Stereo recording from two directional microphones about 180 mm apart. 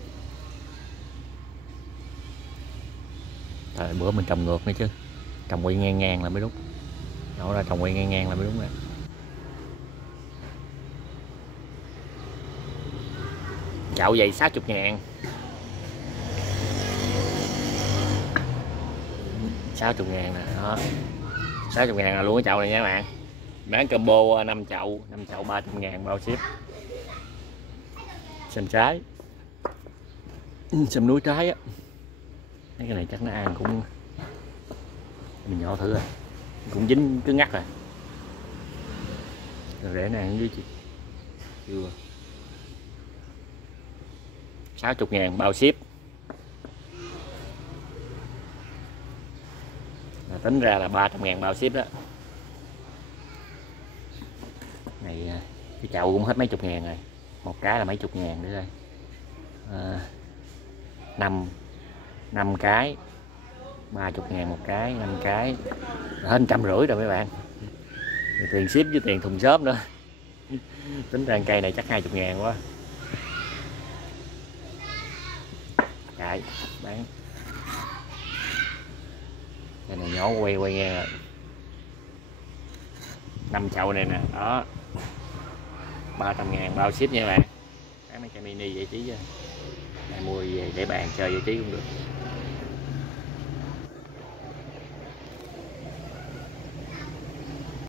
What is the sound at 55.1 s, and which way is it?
Speech, 15° right (ahead or behind).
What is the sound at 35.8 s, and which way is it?
Speech, 5° right (ahead or behind).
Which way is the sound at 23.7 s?
35° right (ahead or behind).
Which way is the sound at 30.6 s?
15° right (ahead or behind).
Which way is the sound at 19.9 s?
20° right (ahead or behind).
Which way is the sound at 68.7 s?
10° right (ahead or behind).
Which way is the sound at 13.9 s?
20° right (ahead or behind).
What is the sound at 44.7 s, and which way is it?
Speech, 10° right (ahead or behind).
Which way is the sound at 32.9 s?
20° right (ahead or behind).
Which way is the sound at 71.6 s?
15° right (ahead or behind).